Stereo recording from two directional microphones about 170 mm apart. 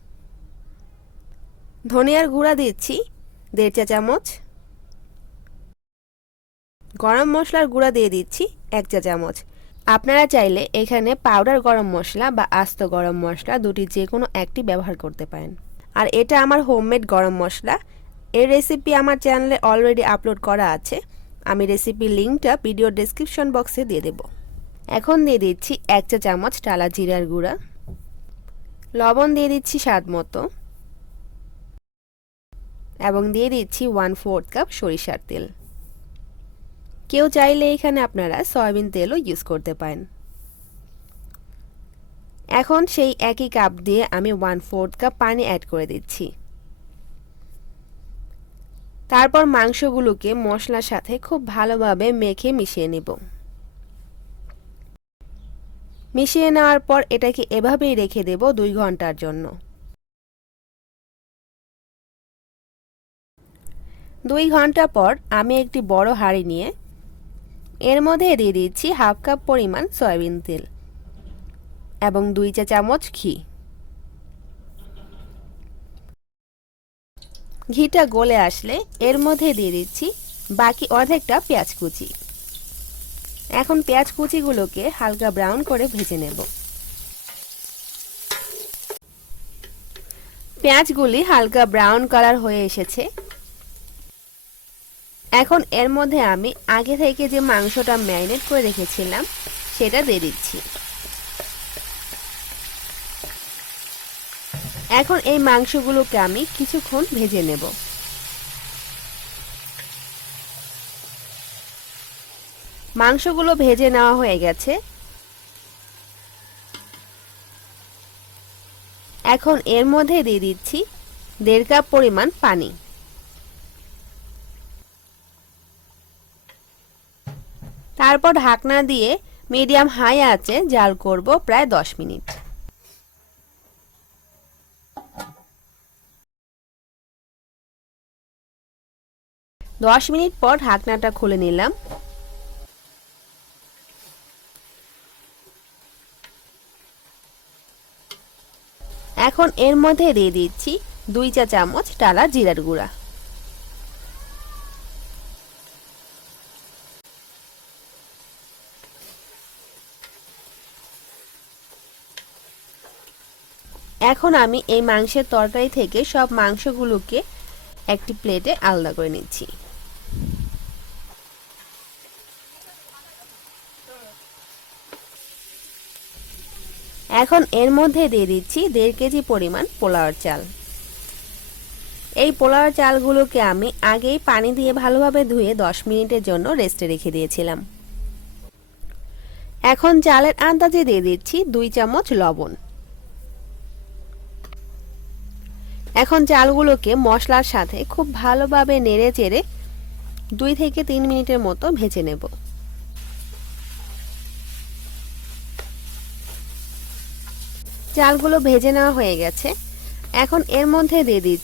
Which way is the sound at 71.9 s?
75° left (ahead or behind).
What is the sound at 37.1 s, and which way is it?
A woman's voice, 80° left.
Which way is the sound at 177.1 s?
70° left (ahead or behind).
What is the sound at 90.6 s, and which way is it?
Speech, 75° left (ahead or behind).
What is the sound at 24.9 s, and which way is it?
A woman's voice, 75° left (ahead or behind).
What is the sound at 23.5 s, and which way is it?
Speech, 70° left (ahead or behind).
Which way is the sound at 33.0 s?
75° left (ahead or behind).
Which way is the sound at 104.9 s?
75° left (ahead or behind).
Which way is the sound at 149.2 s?
80° left.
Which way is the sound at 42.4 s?
75° left (ahead or behind).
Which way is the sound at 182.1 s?
75° left (ahead or behind).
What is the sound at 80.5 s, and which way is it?
Sizzle, 85° left.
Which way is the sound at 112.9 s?
75° left (ahead or behind).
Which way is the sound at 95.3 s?
85° left.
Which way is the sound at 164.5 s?
80° left.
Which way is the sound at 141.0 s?
80° left.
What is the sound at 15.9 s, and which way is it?
Speech, 70° left (ahead or behind).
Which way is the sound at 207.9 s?
75° left (ahead or behind).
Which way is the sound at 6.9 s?
75° left (ahead or behind).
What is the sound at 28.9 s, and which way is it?
A woman's voice, 75° left (ahead or behind).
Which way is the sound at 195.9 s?
75° left (ahead or behind).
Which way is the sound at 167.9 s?
80° left.